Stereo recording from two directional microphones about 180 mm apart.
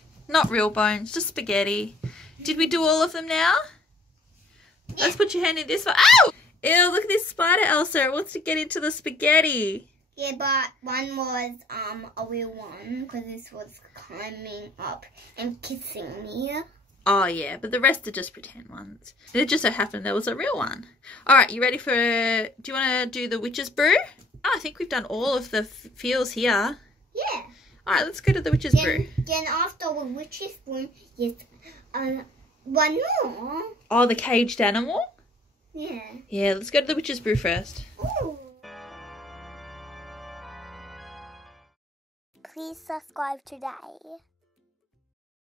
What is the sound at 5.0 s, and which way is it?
Speech, 5° right (ahead or behind).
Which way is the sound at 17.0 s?
5° left (ahead or behind).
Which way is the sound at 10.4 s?
60° right (ahead or behind).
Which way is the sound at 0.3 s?
5° left (ahead or behind).